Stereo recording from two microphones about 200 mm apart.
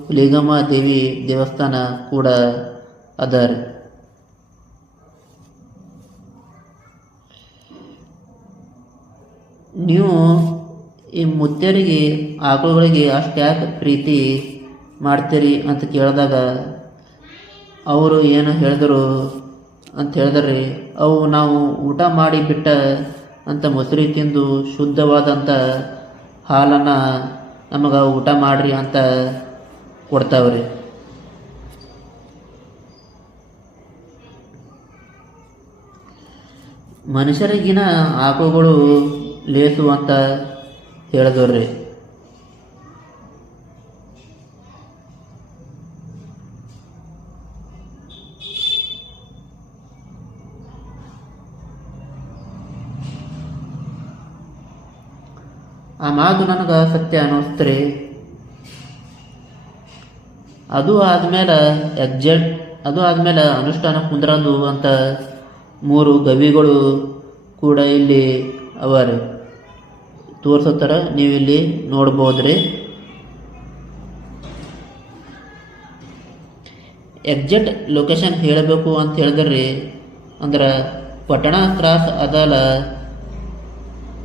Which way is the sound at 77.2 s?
30° right (ahead or behind).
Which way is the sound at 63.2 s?
20° right (ahead or behind).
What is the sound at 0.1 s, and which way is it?
Speech, 20° right (ahead or behind).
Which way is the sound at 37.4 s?
20° right (ahead or behind).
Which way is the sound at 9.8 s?
25° right (ahead or behind).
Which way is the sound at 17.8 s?
25° right (ahead or behind).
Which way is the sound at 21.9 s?
25° right (ahead or behind).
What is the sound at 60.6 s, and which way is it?
A man's voice, 25° right (ahead or behind).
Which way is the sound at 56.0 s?
25° right (ahead or behind).